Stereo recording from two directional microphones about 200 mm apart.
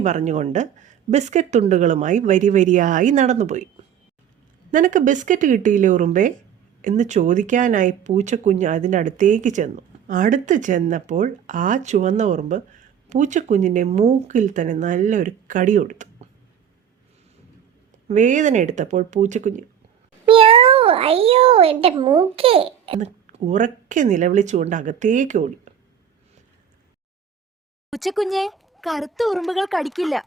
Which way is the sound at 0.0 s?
35° right (ahead or behind).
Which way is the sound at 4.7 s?
40° right (ahead or behind).